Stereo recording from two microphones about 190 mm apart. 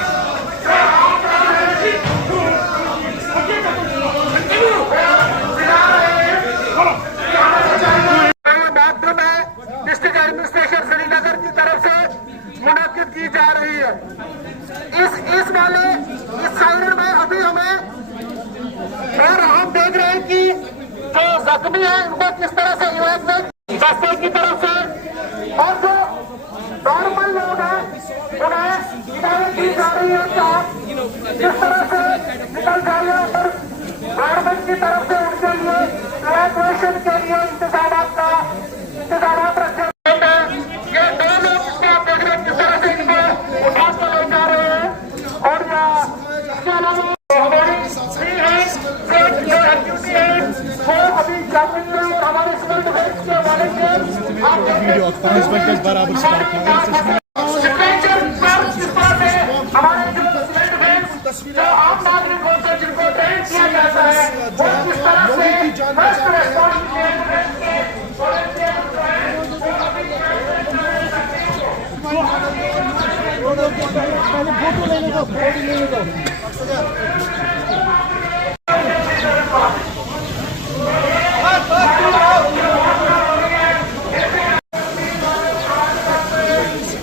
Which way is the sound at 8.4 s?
70° right (ahead or behind).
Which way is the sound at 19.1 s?
55° right (ahead or behind).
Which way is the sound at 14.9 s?
75° right (ahead or behind).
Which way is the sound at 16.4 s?
90° right.